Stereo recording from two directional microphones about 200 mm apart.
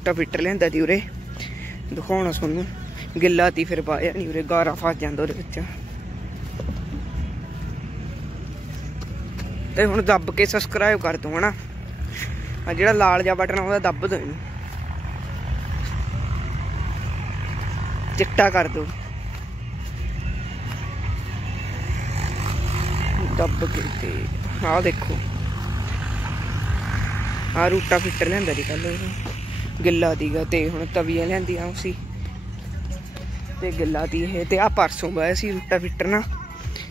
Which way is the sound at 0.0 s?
Centre (ahead or behind).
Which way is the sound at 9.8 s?
5° left (ahead or behind).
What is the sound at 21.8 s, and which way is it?
Vehicle, 35° right (ahead or behind).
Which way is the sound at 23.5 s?
25° right (ahead or behind).